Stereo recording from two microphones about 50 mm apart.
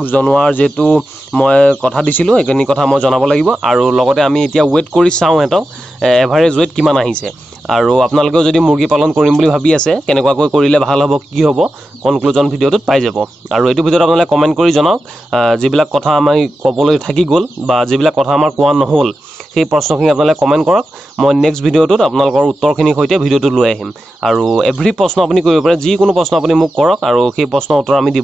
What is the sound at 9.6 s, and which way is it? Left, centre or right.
Speech, centre.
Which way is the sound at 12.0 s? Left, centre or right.
Centre.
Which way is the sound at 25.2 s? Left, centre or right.
Centre.